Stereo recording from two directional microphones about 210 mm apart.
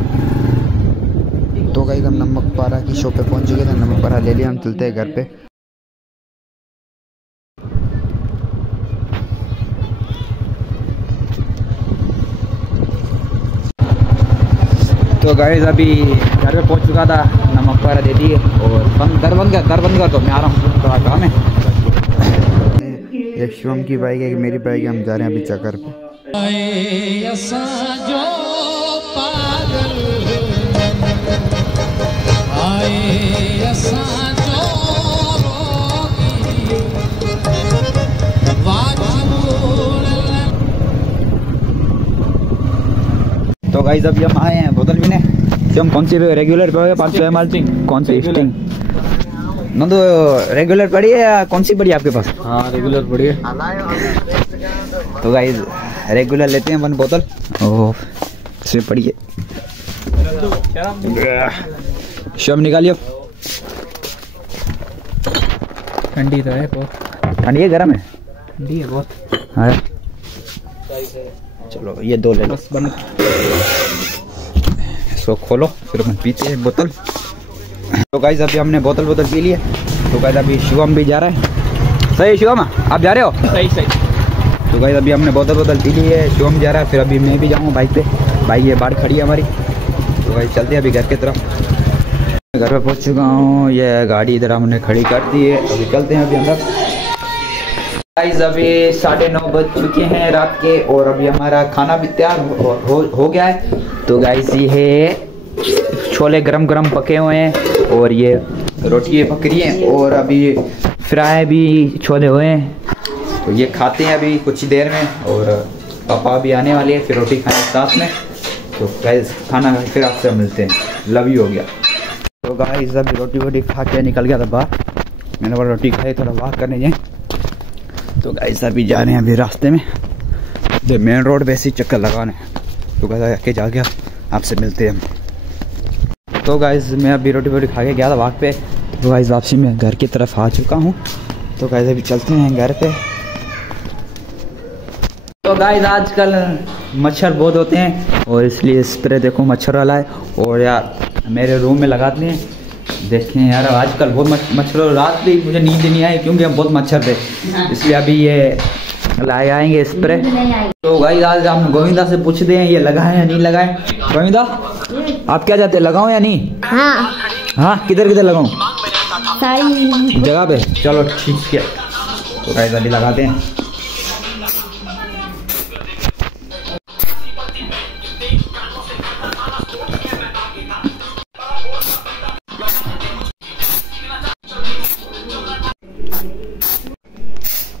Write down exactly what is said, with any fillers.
तो गाइस हम नमक पारा की शॉप पे पहुंच चुके थे, नमक पारा ले लिया, हम चलते हैं घर पे। तो गाइस अभी घर पे पहुंच चुका था, नमक पारा दे दिए और बंद दर बंद कर दर बंद कर दो, मैं आ रहा हूँ, थोड़ा काम है। एक शिवम की बाइक है, एक मेरी बाइक है, हम जा रहे हैं अभी चक्कर पे। तो गाइस अभी हम आए हैं बोतल पीने। हम कौन सी रेगुलर पे पाँच सौ एम एल कौन सी स्टिंग नंदू रेगुलर पड़ी है या कौन सी पड़ी है आपके पास? हाँ रेगुलर पड़ी है। तो गाइस रेगुलर लेते हैं वन बोतल, ओह इसमें पड़ी है। शम निकालियो, ठंडी तो है बहुत। ठंडी है गर्म है? ठंडी है बहुत। हाँ चलो ये दो ले लो, इसको खोलो फिर हम पीते हैं बोतल। तो गाइस अभी हमने बोतल बोतल पी ली है। तो गाइस अभी शिवम भी जा रहा है। सही शिवम आप जा रहे हो? सही सही। तो गाइस अभी हमने बोतल बोतल पी ली है, शिवम जा रहा है, फिर अभी मैं भी जाऊँगा बाइक पे। भाई ये बाइक खड़ी है हमारी। तो गाइस चलते हैं अभी घर की तरफ। घर पे पहुँच चुका हूँ, ये गाड़ी इधर हमने खड़ी कर दी है, अभी चलते हैं अभी अंदर। गाइस अभी साढ़े नौ बज चुके हैं रात के और अभी हमारा खाना भी तैयार हो, हो, हो गया है। तो गाइस ये है छोले गरम गरम पके हुए हैं और ये रोटी पक रही है और अभी फ्राई भी छोले हुए हैं। तो ये खाते हैं अभी कुछ देर में और पापा भी आने वाले हैं, फिर रोटी खाएं साथ में। तो गाइस खाना फिर आपसे मिलते हैं, लव यू हो गया। तो गाइस अभी रोटी वोटी खा के निकल गया था बाहर, मैंने बोला रोटी खाई थोड़ा वॉक करने जाए। तो गाइस अभी जा रहे हैं अभी रास्ते में मेन रोड पे ऐसे चक्कर लगाने। तो गाइस आके जा गया, आपसे मिलते हैं हम। तो गाइस मैं अभी रोटी वोटी खा के गया था वॉक पे। तो गाइस वापसी में घर की तरफ आ चुका हूँ। तो गाइस अभी चलते हैं घर पे। तो गाइस आजकल मच्छर बहुत होते हैं और इसलिए स्प्रे देखो मच्छर वाला है और यार मेरे रूम में लगाते हैं। देखें यार आजकल बहुत मच्छर, रात भी मुझे नींद नहीं आई क्योंकि हम बहुत मच्छर थे, इसलिए अभी ये लाए आएंगे स्प्रे। तो गाइस आज हम गोविंदा से पूछते हैं ये लगाए या नहीं लगाए। गोविंदा आप क्या चाहते हैं, लगाओ या नहीं? हाँ हाँ किधर किधर लगाऊं? सारी जगह पे। चलो ठीक है, तो गाइस अभी लगाते हैं।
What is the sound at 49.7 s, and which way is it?
Speech, centre (ahead or behind).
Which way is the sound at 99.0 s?
10° left (ahead or behind).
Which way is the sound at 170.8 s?
10° left (ahead or behind).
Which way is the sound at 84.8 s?
5° left (ahead or behind).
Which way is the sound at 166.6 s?
Centre (ahead or behind).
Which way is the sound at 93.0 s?
15° right (ahead or behind).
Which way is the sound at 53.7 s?
15° right (ahead or behind).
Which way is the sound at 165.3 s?
15° right (ahead or behind).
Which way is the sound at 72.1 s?
10° left (ahead or behind).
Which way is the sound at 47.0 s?
30° right (ahead or behind).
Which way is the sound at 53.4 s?
Centre (ahead or behind).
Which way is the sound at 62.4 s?
25° right (ahead or behind).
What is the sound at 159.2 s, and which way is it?
A man's voice, 10° right (ahead or behind).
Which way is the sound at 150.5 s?
5° left (ahead or behind).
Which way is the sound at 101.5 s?
Centre (ahead or behind).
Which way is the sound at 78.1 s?
Centre (ahead or behind).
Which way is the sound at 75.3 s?
5° left (ahead or behind).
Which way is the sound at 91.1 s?
Centre (ahead or behind).